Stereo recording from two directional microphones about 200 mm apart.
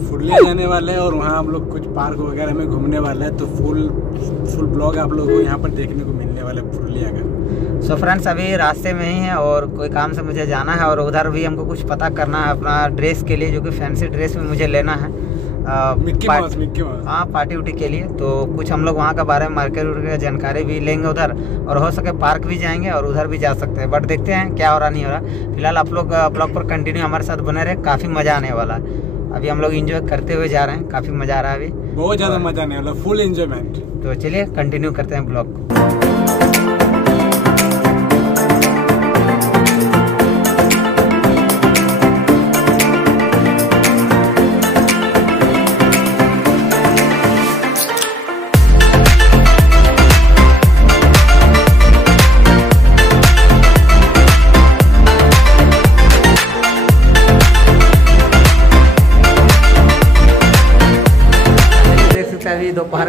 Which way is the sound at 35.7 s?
Centre (ahead or behind).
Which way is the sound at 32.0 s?
20° right (ahead or behind).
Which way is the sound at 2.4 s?
20° right (ahead or behind).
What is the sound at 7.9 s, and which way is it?
Speech, 5° left (ahead or behind).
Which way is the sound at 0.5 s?
15° right (ahead or behind).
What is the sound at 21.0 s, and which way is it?
Speech, 5° left (ahead or behind).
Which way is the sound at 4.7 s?
15° right (ahead or behind).